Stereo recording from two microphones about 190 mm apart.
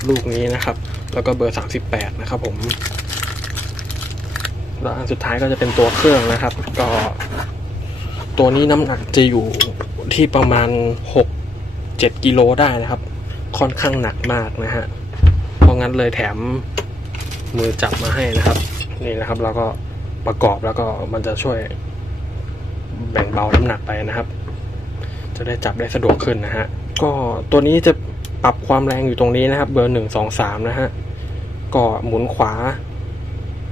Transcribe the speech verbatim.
ลูกนี้นะครับแล้วก็เบอร์สามสิบแปดนะครับผมแล้วอันสุดท้ายก็จะเป็นตัวเครื่องนะครับก็ตัวนี้น้ำหนักจะอยู่ที่ประมาณหกเจ็ดกิโลได้นะครับค่อนข้างหนักมากนะฮะเพราะงั้นเลยแถมมือจับมาให้นะครับนี่นะครับเราก็ประกอบแล้วก็มันจะช่วยแบ่งเบาน้ำหนักไปนะครับจะได้จับได้สะดวกขึ้นนะฮะก็ตัวนี้จะปรับความแรงอยู่ตรงนี้นะครับเบอร์หนึ่งสองสามนะฮะก็หมุนขวา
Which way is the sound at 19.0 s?
10° left (ahead or behind).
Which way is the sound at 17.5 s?
5° right (ahead or behind).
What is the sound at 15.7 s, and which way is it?
Speech, 5° left (ahead or behind).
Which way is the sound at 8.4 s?
20° left (ahead or behind).